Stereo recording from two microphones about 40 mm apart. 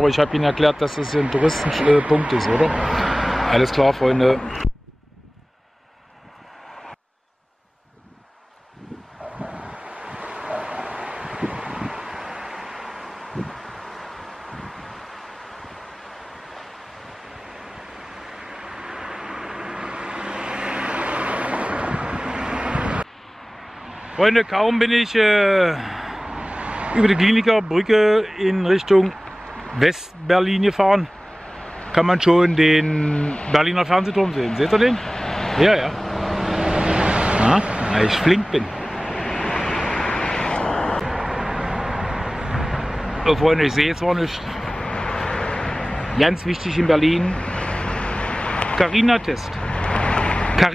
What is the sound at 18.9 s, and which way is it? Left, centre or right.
Vehicle, centre.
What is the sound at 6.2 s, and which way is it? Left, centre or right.
Vehicle, centre.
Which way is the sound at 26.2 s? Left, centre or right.
Right.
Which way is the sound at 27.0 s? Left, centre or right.
Centre.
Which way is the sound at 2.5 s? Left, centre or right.
Right.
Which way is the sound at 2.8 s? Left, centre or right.
Centre.